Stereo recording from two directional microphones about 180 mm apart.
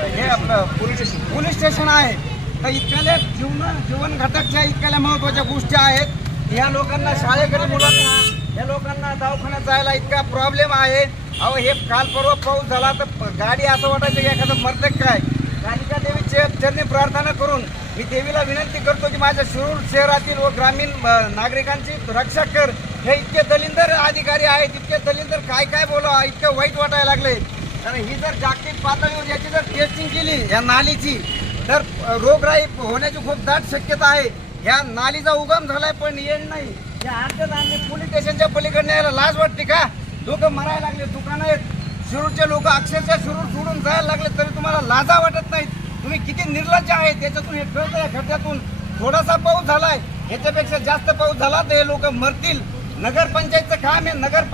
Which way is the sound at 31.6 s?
25° right (ahead or behind).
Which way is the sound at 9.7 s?
10° left (ahead or behind).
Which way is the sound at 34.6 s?
Centre (ahead or behind).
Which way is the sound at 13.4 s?
10° left (ahead or behind).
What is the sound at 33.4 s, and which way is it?
Speech, 20° right (ahead or behind).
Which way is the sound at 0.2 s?
10° left (ahead or behind).